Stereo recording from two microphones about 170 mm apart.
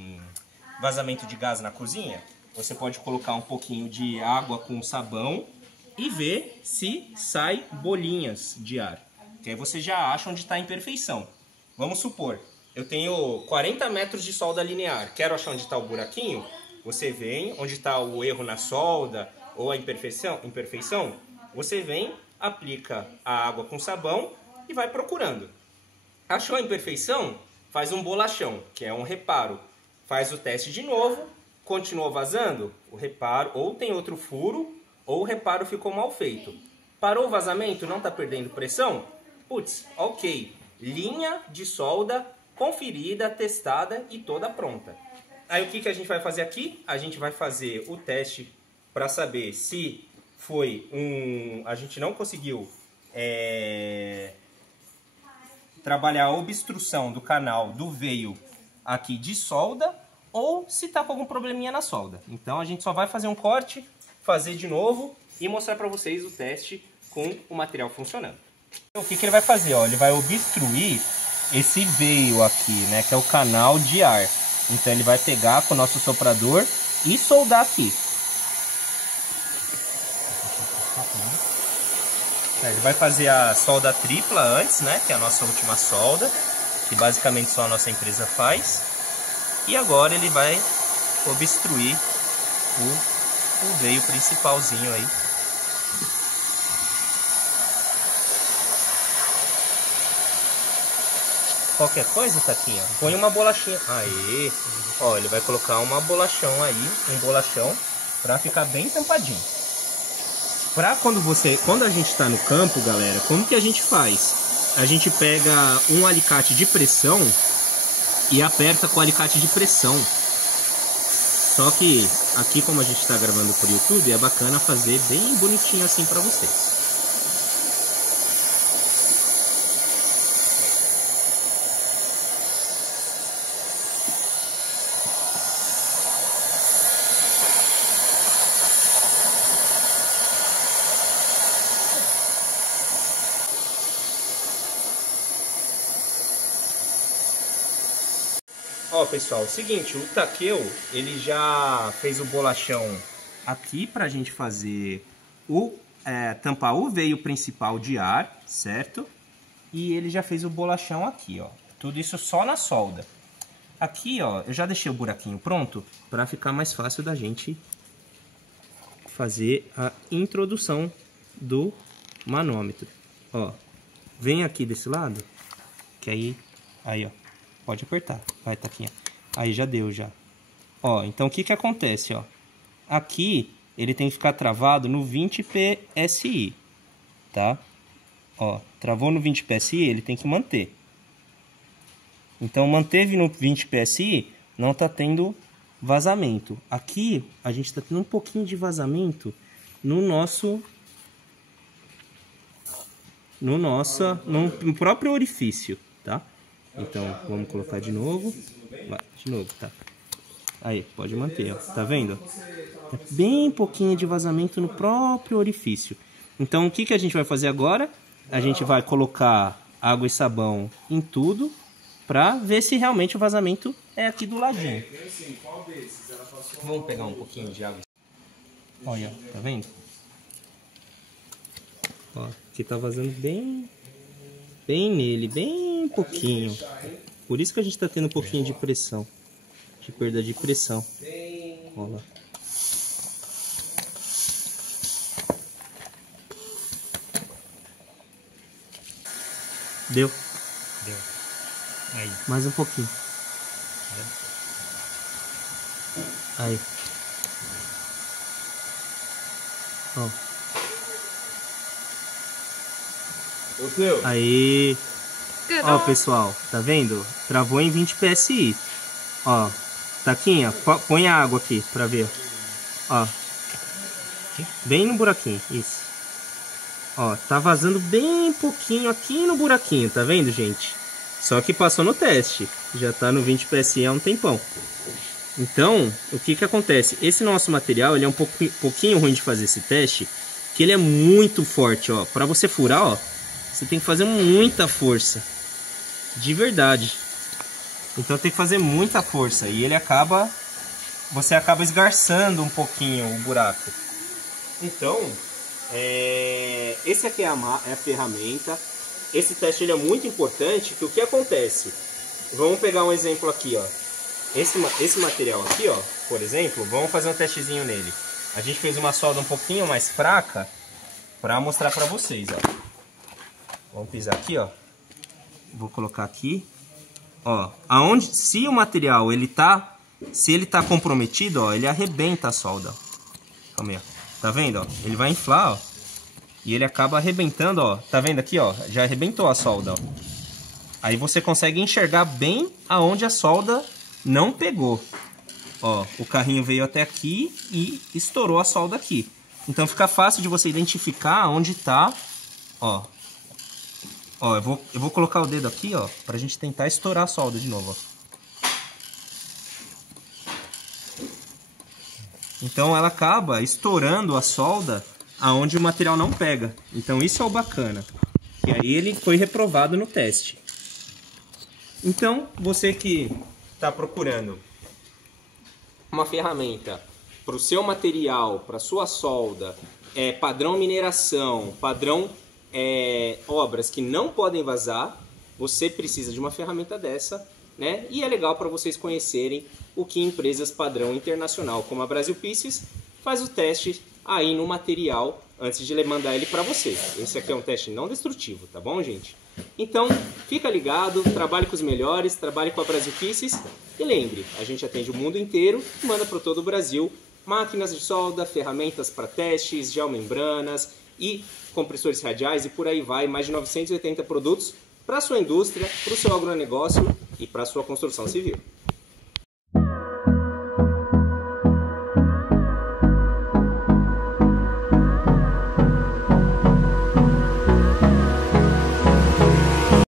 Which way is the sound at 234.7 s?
40° right (ahead or behind).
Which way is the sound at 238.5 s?
35° right (ahead or behind).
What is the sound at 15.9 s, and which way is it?
Speech, 5° left (ahead or behind).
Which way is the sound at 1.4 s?
Centre (ahead or behind).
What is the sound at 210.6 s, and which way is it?
Speech, 35° right (ahead or behind).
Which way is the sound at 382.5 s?
5° left (ahead or behind).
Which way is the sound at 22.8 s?
5° right (ahead or behind).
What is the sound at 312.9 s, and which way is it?
Speech, 30° right (ahead or behind).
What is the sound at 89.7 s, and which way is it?
Hum, 5° left (ahead or behind).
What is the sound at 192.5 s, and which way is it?
Speech, 55° right (ahead or behind).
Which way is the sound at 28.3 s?
10° right (ahead or behind).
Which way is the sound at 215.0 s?
45° right (ahead or behind).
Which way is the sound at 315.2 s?
40° right (ahead or behind).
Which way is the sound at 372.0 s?
15° right (ahead or behind).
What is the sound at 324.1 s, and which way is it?
Speech, 25° right (ahead or behind).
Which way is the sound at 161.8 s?
35° right (ahead or behind).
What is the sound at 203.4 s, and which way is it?
Speech, 40° right (ahead or behind).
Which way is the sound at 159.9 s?
15° right (ahead or behind).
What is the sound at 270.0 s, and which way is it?
Speech, 10° right (ahead or behind).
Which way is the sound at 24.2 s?
5° right (ahead or behind).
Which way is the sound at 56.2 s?
Centre (ahead or behind).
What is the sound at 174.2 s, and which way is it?
Speech, 30° right (ahead or behind).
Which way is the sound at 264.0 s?
10° right (ahead or behind).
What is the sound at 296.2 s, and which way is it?
Speech, 10° right (ahead or behind).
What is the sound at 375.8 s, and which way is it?
Speech, centre (ahead or behind).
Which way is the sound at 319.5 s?
20° right (ahead or behind).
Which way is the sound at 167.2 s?
30° right (ahead or behind).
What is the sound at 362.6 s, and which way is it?
Speech, 20° right (ahead or behind).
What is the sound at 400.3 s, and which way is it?
Speech, 5° left (ahead or behind).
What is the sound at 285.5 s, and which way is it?
Speech, 10° right (ahead or behind).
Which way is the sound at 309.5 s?
10° right (ahead or behind).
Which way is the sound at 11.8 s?
5° right (ahead or behind).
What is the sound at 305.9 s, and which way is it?
Mantra, 40° right (ahead or behind).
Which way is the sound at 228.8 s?
35° right (ahead or behind).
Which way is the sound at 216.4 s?
35° right (ahead or behind).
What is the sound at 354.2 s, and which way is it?
Speech, 25° right (ahead or behind).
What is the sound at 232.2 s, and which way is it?
Speech, 35° right (ahead or behind).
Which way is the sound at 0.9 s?
15° right (ahead or behind).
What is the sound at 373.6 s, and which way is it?
Speech, centre (ahead or behind).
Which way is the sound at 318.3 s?
35° right (ahead or behind).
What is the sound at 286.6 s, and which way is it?
Speech, 10° right (ahead or behind).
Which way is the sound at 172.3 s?
30° right (ahead or behind).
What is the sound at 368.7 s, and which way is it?
Speech, 30° right (ahead or behind).